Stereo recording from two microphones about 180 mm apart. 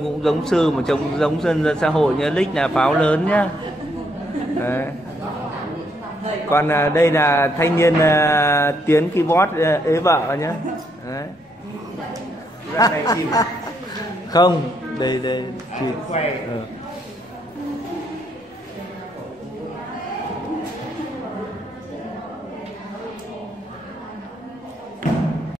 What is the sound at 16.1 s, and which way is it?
A man's voice, 35° left (ahead or behind).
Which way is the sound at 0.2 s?
Centre (ahead or behind).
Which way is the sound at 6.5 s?
15° left (ahead or behind).